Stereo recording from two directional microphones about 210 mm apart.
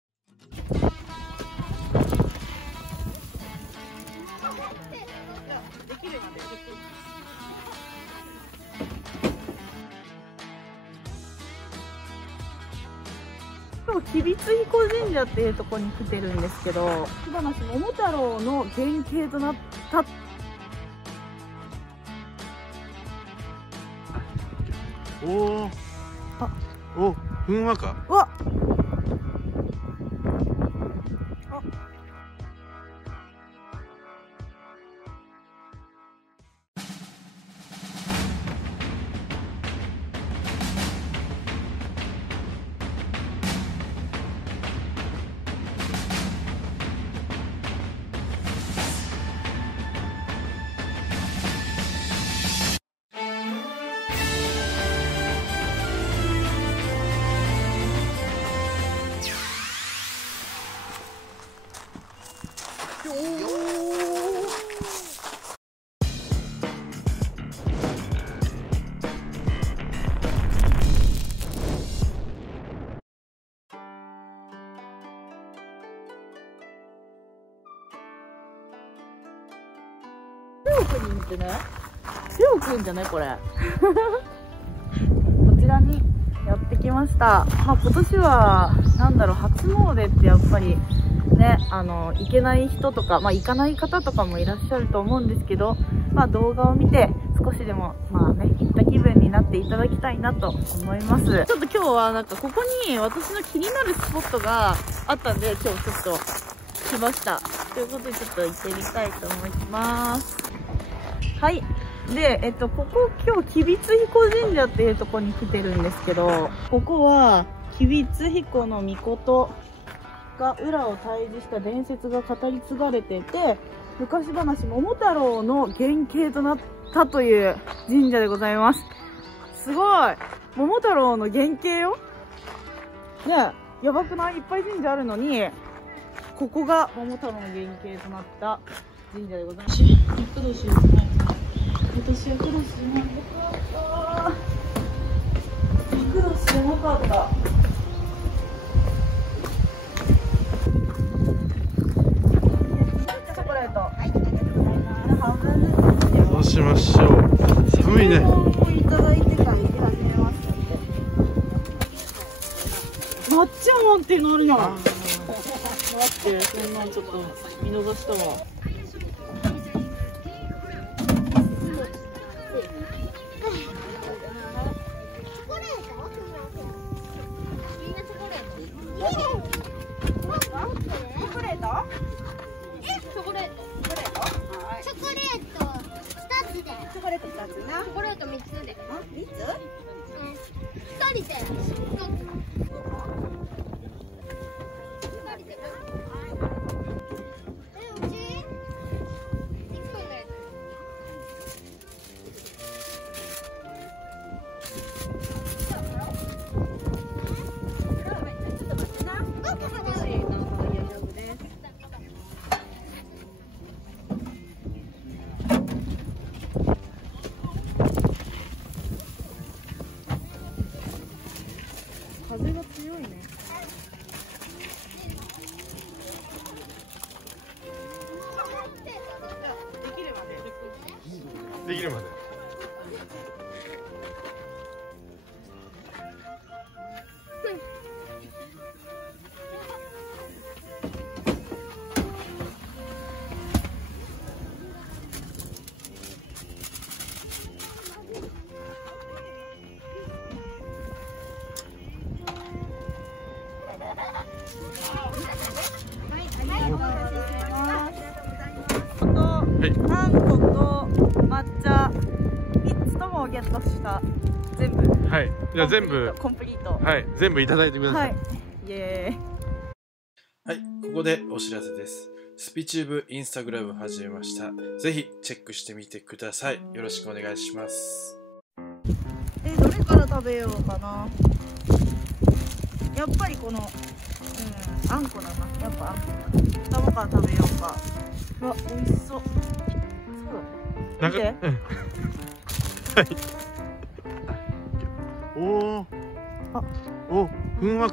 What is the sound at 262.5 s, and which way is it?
Music, centre (ahead or behind).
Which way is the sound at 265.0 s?
5° right (ahead or behind).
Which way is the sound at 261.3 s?
5° right (ahead or behind).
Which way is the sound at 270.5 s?
Centre (ahead or behind).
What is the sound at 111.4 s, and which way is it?
Speech, centre (ahead or behind).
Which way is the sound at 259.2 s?
Centre (ahead or behind).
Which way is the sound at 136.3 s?
5° right (ahead or behind).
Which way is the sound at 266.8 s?
10° right (ahead or behind).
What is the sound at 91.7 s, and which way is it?
Speech, centre (ahead or behind).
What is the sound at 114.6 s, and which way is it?
Speech, 15° left (ahead or behind).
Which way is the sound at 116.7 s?
35° left (ahead or behind).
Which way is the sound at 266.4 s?
5° left (ahead or behind).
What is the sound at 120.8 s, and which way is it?
Speech, 15° left (ahead or behind).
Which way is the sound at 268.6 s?
5° left (ahead or behind).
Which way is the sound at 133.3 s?
15° left (ahead or behind).